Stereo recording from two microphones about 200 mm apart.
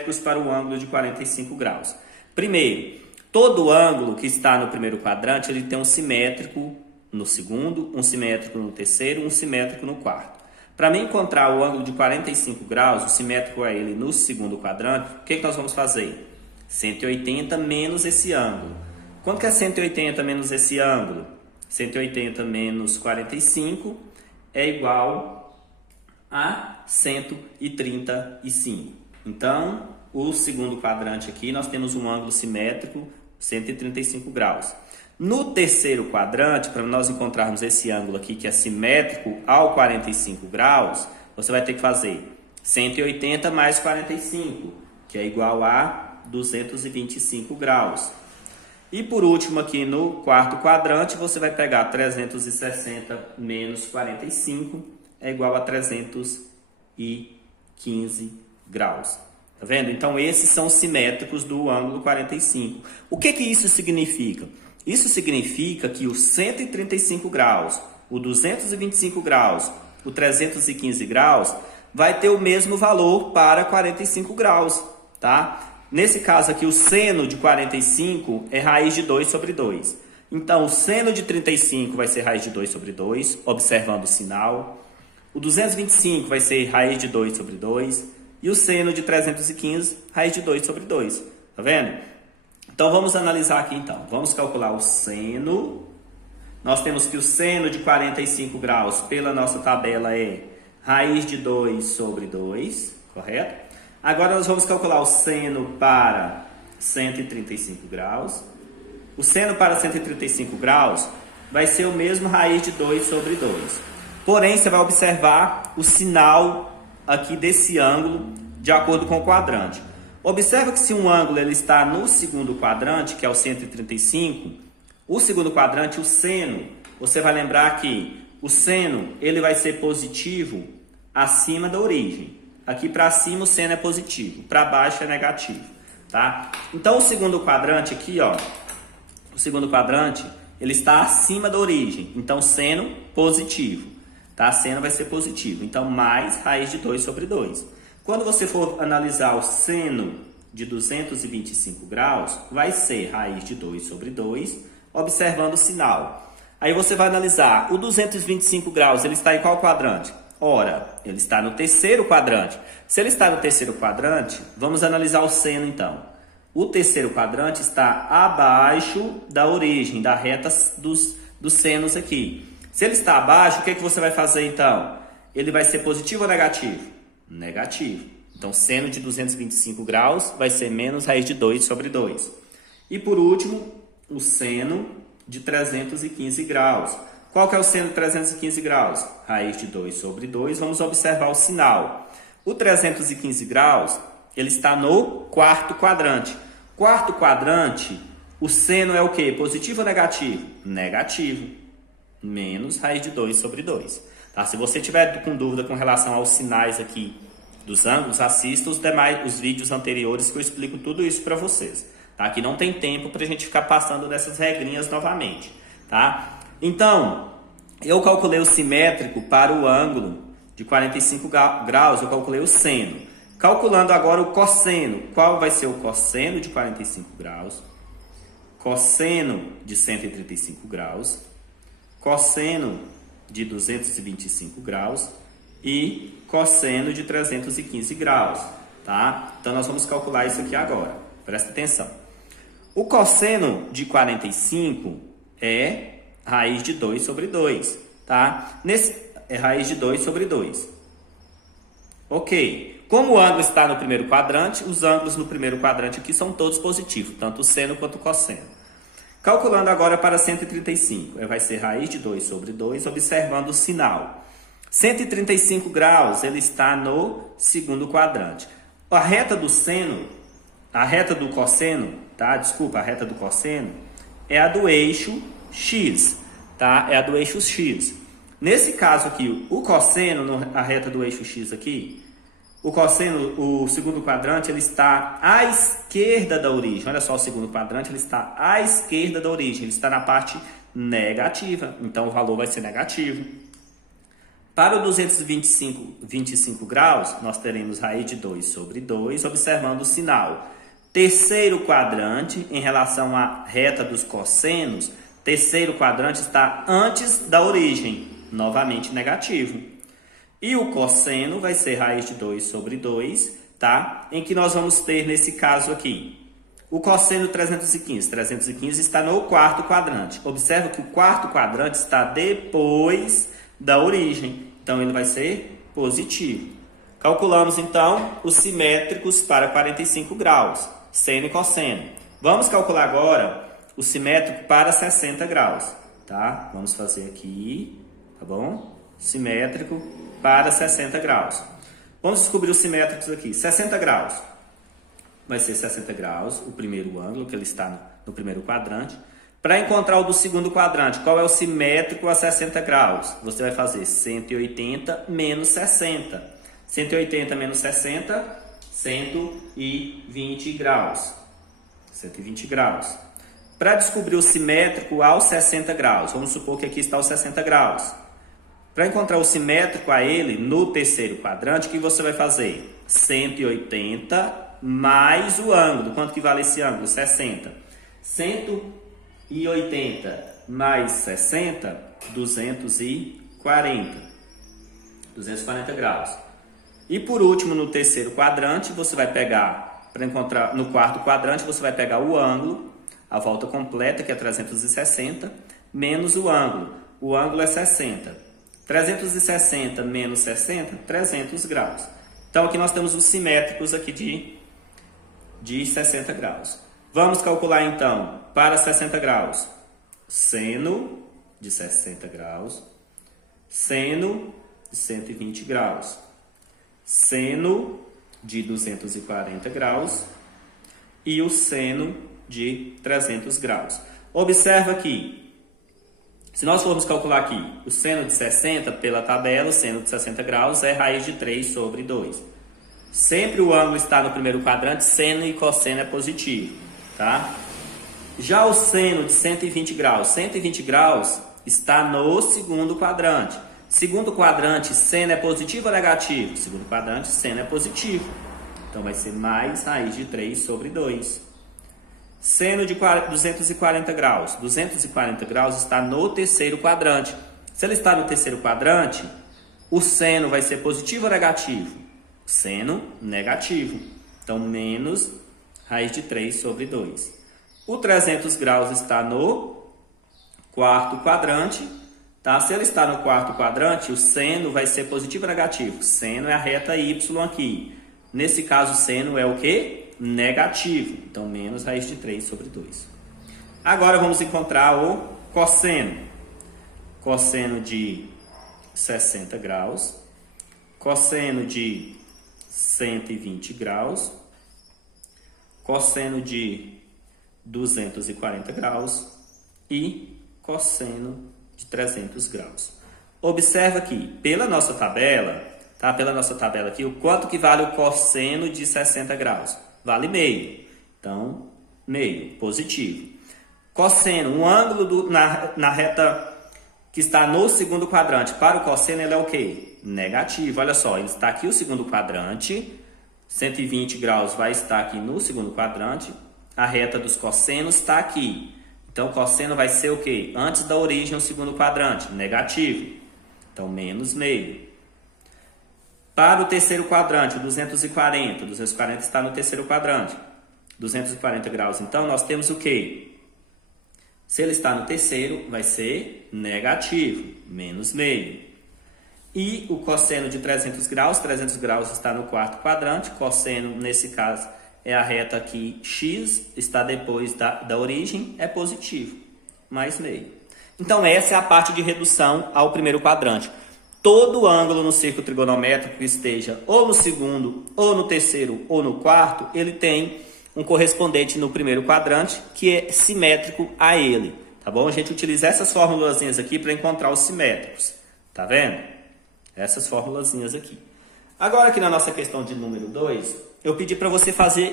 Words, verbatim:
para o ângulo de quarenta e cinco graus. Primeiro, todo ângulo que está no primeiro quadrante, ele tem um simétrico no segundo, um simétrico no terceiro, um simétrico no quarto. Para mim encontrar o ângulo de quarenta e cinco graus, o simétrico é ele no segundo quadrante, o que, que nós vamos fazer? cento e oitenta menos esse ângulo. Quanto que é cento e oitenta menos esse ângulo? cento e oitenta menos quarenta e cinco é igual a cento e trinta e cinco. Então, o segundo quadrante aqui, nós temos um ângulo simétrico, cento e trinta e cinco graus. No terceiro quadrante, para nós encontrarmos esse ângulo aqui, que é simétrico ao quarenta e cinco graus, você vai ter que fazer cento e oitenta mais quarenta e cinco, que é igual a duzentos e vinte e cinco graus. E por último, aqui no quarto quadrante, você vai pegar trezentos e sessenta menos quarenta e cinco, é igual a trezentos e quinze graus. Tá vendo? Então, esses são simétricos do ângulo quarenta e cinco. O que que isso significa? Isso significa que o cento e trinta e cinco graus, o duzentos e vinte e cinco graus, o trezentos e quinze graus, vai ter o mesmo valor para quarenta e cinco graus, tá? Nesse caso aqui, o seno de quarenta e cinco é raiz de dois sobre dois. Então, o seno de trinta e cinco vai ser raiz de dois sobre dois, observando o sinal. O duzentos e vinte e cinco vai ser raiz de dois sobre dois. E o seno de trezentos e quinze, raiz de dois sobre dois. Tá vendo? Então, vamos analisar aqui, então. Vamos calcular o seno. Nós temos que o seno de quarenta e cinco graus, pela nossa tabela, é raiz de dois sobre dois, correto? Agora, nós vamos calcular o seno para cento e trinta e cinco graus. O seno para cento e trinta e cinco graus vai ser o mesmo raiz de dois sobre dois. Porém, você vai observar o sinal aqui desse ângulo de acordo com o quadrante. Observa que se um ângulo ele está no segundo quadrante, que é o cento e trinta e cinco, o segundo quadrante, o seno, você vai lembrar que o seno ele vai ser positivo acima da origem. Aqui para cima o seno é positivo, para baixo é negativo, tá? Então o segundo quadrante aqui, ó, o segundo quadrante, ele está acima da origem. Então seno positivo, tá? Seno vai ser positivo. Então mais raiz de dois sobre dois. Quando você for analisar o seno de duzentos e vinte e cinco graus, vai ser raiz de dois sobre dois, observando o sinal. Aí você vai analisar o duzentos e vinte e cinco graus, ele está em qual quadrante? Ora, ele está no terceiro quadrante. Se ele está no terceiro quadrante, vamos analisar o seno então. O terceiro quadrante está abaixo da origem, da reta dos, dos senos aqui. Se ele está abaixo, o que, que você vai fazer então? Ele vai ser positivo ou negativo? Negativo. Então, seno de duzentos e vinte e cinco graus vai ser menos raiz de dois sobre dois. E por último, o seno de trezentos e quinze graus. Qual que é o seno de trezentos e quinze graus? Raiz de dois sobre dois. Vamos observar o sinal. O trezentos e quinze graus, ele está no quarto quadrante. Quarto quadrante, o seno é o quê? Positivo ou negativo? Negativo. Menos raiz de dois sobre dois. Tá? Se você tiver com dúvida com relação aos sinais aqui dos ângulos, assista os demais os vídeos anteriores que eu explico tudo isso para vocês. Tá? Aqui não tem tempo para a gente ficar passando nessas regrinhas novamente. Tá? Então, eu calculei o simétrico para o ângulo de quarenta e cinco graus, eu calculei o seno. Calculando agora o cosseno. Qual vai ser o cosseno de quarenta e cinco graus? Cosseno de cento e trinta e cinco graus. Cosseno de duzentos e vinte e cinco graus e cosseno de trezentos e quinze graus, tá? Então, nós vamos calcular isso aqui agora. Presta atenção. O cosseno de quarenta e cinco é raiz de dois sobre dois, tá? Nesse, é raiz de dois sobre dois. Ok. Como o ângulo está no primeiro quadrante, os ângulos no primeiro quadrante aqui são todos positivos, tanto o seno quanto o cosseno. Calculando agora para cento e trinta e cinco, vai ser raiz de dois sobre dois, observando o sinal. cento e trinta e cinco graus, ele está no segundo quadrante. A reta do seno, a reta do cosseno, tá? Desculpa, a reta do cosseno é a do eixo X, tá? É a do eixo X. Nesse caso aqui, o cosseno, a reta do eixo X aqui, o cosseno, o segundo quadrante, ele está à esquerda da origem. Olha só, o segundo quadrante, ele está à esquerda da origem. Ele está na parte negativa. Então, o valor vai ser negativo. Para o duzentos e vinte e cinco, vinte e cinco graus, nós teremos raiz de dois sobre dois, observando o sinal. Terceiro quadrante, em relação à reta dos cossenos, terceiro quadrante está antes da origem, novamente negativo. E o cosseno vai ser raiz de dois sobre dois, tá? Em que nós vamos ter, nesse caso aqui, o cosseno trezentos e quinze. trezentos e quinze está no quarto quadrante. Observa que o quarto quadrante está depois da origem. Então, ele vai ser positivo. Calculamos, então, os simétricos para quarenta e cinco graus. Seno e cosseno. Vamos calcular agora o simétrico para sessenta graus, tá? Vamos fazer aqui, tá bom? Simétrico para sessenta graus. Vamos descobrir os simétricos aqui. sessenta graus. Vai ser sessenta graus, o primeiro ângulo, que ele está no primeiro quadrante. Para encontrar o do segundo quadrante, qual é o simétrico a sessenta graus? Você vai fazer cento e oitenta menos sessenta. cento e oitenta menos sessenta... cento e vinte graus. cento e vinte graus. Para descobrir o simétrico aos sessenta graus, vamos supor que aqui está os sessenta graus. Para encontrar o simétrico a ele no terceiro quadrante, o que você vai fazer? cento e oitenta mais o ângulo. Quanto que vale esse ângulo? sessenta. cento e oitenta mais sessenta, duzentos e quarenta. duzentos e quarenta graus. E por último, no terceiro quadrante, você vai pegar, para encontrar no quarto quadrante, você vai pegar o ângulo, a volta completa, que é trezentos e sessenta, menos o ângulo. O ângulo é sessenta. trezentos e sessenta menos sessenta, trezentos graus. Então, aqui nós temos os simétricos aqui de, de sessenta graus. Vamos calcular, então, para sessenta graus, seno de sessenta graus, seno de cento e vinte graus. Seno de duzentos e quarenta graus e o seno de trezentos graus. Observa aqui, se nós formos calcular aqui o seno de sessenta pela tabela, o seno de sessenta graus é raiz de três sobre dois. Sempre o ângulo está no primeiro quadrante, seno e cosseno é positivo, tá? Já o seno de cento e vinte graus, cento e vinte graus está no segundo quadrante. Segundo quadrante, seno é positivo ou negativo? Segundo quadrante, seno é positivo. Então, vai ser mais raiz de três sobre dois. Seno de duzentos e quarenta graus. duzentos e quarenta graus está no terceiro quadrante. Se ele está no terceiro quadrante, o seno vai ser positivo ou negativo? Seno negativo. Então, menos raiz de três sobre dois. O trezentos graus está no quarto quadrante. Tá? Se ele está no quarto quadrante, o seno vai ser positivo ou negativo? Seno é a reta Y aqui. Nesse caso, o seno é o quê? Negativo. Então, menos raiz de três sobre dois. Agora, vamos encontrar o cosseno. Cosseno de sessenta graus. Cosseno de cento e vinte graus. Cosseno de duzentos e quarenta graus. E cosseno de trezentos graus. Observa aqui, pela nossa tabela, tá? Pela nossa tabela aqui, o quanto que vale o cosseno de sessenta graus? Vale meio. Então, meio, positivo. Cosseno, o ângulo do, na, na reta que está no segundo quadrante, para o cosseno ele é o quê? Negativo. Olha só, ele está aqui o segundo quadrante, cento e vinte graus vai estar aqui no segundo quadrante, a reta dos cossenos está aqui. Então, o cosseno vai ser o quê? Antes da origem, o segundo quadrante, negativo. Então, menos meio. Para o terceiro quadrante, o duzentos e quarenta. duzentos e quarenta está no terceiro quadrante. duzentos e quarenta graus. Então, nós temos o quê? Se ele está no terceiro, vai ser negativo, menos meio. E o cosseno de trezentos graus. trezentos graus está no quarto quadrante. Cosseno, nesse caso, é a reta aqui, x, está depois da, da origem, é positivo, mais meio. Então, essa é a parte de redução ao primeiro quadrante. Todo ângulo no círculo trigonométrico que esteja ou no segundo, ou no terceiro, ou no quarto, ele tem um correspondente no primeiro quadrante, que é simétrico a ele. Tá bom? A gente utiliza essas formulazinhas aqui para encontrar os simétricos. Tá vendo? Essas formulazinhas aqui. Agora, aqui na nossa questão de número dois, eu pedi para você fazer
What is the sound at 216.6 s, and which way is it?
Speech, 45° right (ahead or behind).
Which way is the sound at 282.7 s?
55° right (ahead or behind).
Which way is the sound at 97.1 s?
55° right (ahead or behind).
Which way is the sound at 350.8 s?
50° right (ahead or behind).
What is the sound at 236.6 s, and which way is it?
A man's voice, 45° right (ahead or behind).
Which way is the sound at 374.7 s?
50° right (ahead or behind).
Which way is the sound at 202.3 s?
50° right (ahead or behind).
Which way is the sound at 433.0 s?
45° right (ahead or behind).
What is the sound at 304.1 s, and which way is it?
Speech, 50° right (ahead or behind).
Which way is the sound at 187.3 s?
55° right (ahead or behind).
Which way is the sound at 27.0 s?
50° right (ahead or behind).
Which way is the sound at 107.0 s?
50° right (ahead or behind).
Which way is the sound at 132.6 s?
50° right (ahead or behind).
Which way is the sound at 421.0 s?
45° right (ahead or behind).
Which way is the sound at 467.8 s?
45° right (ahead or behind).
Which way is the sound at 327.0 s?
35° right (ahead or behind).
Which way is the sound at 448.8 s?
45° right (ahead or behind).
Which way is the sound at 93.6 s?
50° right (ahead or behind).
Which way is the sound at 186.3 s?
50° right (ahead or behind).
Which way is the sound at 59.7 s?
45° right (ahead or behind).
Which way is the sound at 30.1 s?
55° right (ahead or behind).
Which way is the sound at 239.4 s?
50° right (ahead or behind).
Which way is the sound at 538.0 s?
50° right (ahead or behind).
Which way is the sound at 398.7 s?
50° right (ahead or behind).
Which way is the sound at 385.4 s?
55° right (ahead or behind).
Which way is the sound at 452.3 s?
45° right (ahead or behind).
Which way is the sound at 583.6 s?
40° right (ahead or behind).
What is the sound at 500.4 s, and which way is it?
A man's voice, 45° right (ahead or behind).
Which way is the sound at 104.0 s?
50° right (ahead or behind).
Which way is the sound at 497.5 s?
45° right (ahead or behind).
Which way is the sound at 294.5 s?
50° right (ahead or behind).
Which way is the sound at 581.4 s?
30° right (ahead or behind).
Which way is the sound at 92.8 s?
45° right (ahead or behind).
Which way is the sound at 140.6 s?
50° right (ahead or behind).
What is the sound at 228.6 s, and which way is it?
Speech, 50° right (ahead or behind).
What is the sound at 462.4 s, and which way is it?
A man's voice, 50° right (ahead or behind).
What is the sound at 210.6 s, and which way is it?
Speech, 45° right (ahead or behind).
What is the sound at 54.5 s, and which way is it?
A man's voice, 50° right (ahead or behind).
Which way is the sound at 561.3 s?
35° right (ahead or behind).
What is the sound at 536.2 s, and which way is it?
A man's voice, 50° right (ahead or behind).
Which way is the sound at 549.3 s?
50° right (ahead or behind).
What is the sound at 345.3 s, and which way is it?
Speech, 50° right (ahead or behind).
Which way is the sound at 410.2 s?
50° right (ahead or behind).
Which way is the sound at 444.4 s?
50° right (ahead or behind).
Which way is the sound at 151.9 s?
50° right (ahead or behind).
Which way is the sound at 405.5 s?
45° right (ahead or behind).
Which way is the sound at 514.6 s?
50° right (ahead or behind).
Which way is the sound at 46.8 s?
50° right (ahead or behind).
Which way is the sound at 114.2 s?
50° right (ahead or behind).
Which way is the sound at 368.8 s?
50° right (ahead or behind).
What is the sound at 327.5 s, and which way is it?
Speech, 35° right (ahead or behind).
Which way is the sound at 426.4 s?
45° right (ahead or behind).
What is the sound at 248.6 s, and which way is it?
A man's voice, 50° right (ahead or behind).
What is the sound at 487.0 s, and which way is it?
Speech, 50° right (ahead or behind).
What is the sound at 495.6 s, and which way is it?
A man's voice, 45° right (ahead or behind).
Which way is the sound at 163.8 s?
50° right (ahead or behind).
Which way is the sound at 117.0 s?
45° right (ahead or behind).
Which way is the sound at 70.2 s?
45° right (ahead or behind).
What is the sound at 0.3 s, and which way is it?
A man's voice, 55° right (ahead or behind).